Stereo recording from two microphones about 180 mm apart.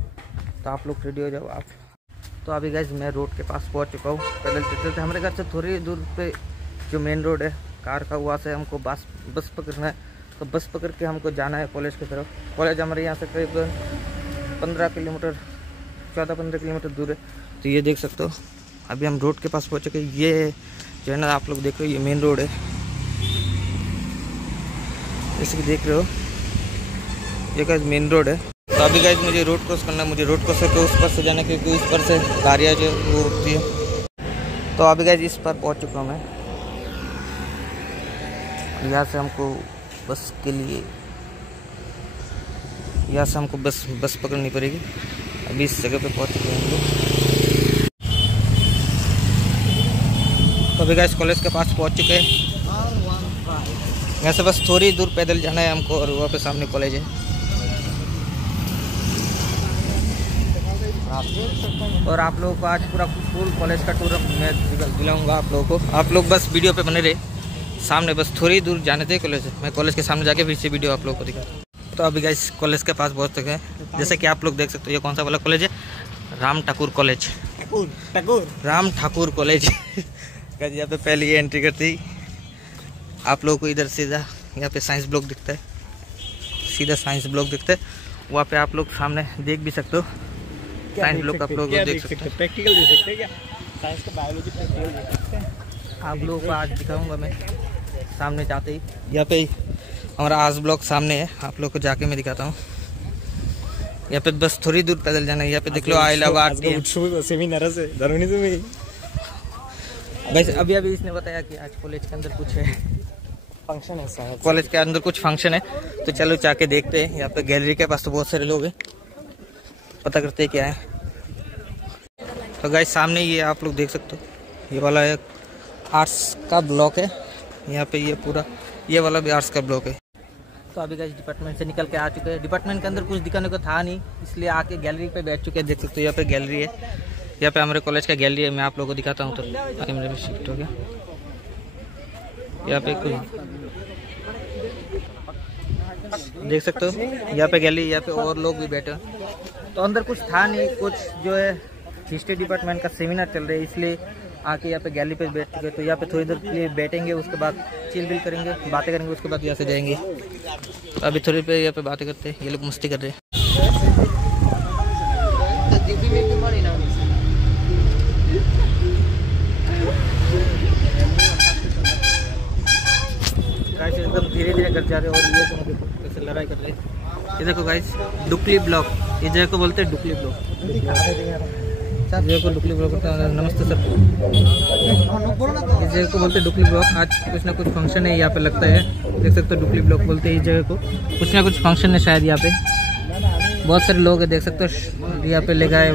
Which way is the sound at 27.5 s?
5° right (ahead or behind).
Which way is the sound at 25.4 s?
5° left (ahead or behind).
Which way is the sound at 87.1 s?
15° right (ahead or behind).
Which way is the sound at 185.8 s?
25° right (ahead or behind).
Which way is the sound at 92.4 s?
35° left (ahead or behind).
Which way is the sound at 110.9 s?
5° right (ahead or behind).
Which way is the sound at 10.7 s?
10° right (ahead or behind).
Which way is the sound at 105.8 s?
Centre (ahead or behind).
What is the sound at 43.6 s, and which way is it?
Speech, centre (ahead or behind).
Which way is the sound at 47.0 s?
40° right (ahead or behind).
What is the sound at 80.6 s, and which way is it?
Speech, 10° right (ahead or behind).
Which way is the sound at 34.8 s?
15° right (ahead or behind).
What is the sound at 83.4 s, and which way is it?
Speech, 5° left (ahead or behind).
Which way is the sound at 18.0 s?
20° right (ahead or behind).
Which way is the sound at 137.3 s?
10° right (ahead or behind).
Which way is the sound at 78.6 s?
20° right (ahead or behind).